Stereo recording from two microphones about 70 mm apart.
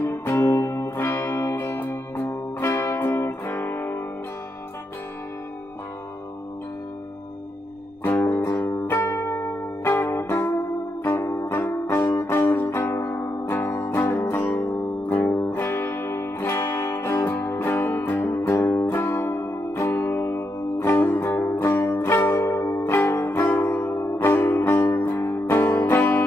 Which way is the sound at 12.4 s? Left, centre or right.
Left.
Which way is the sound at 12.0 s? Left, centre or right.
Left.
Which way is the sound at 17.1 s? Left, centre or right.
Left.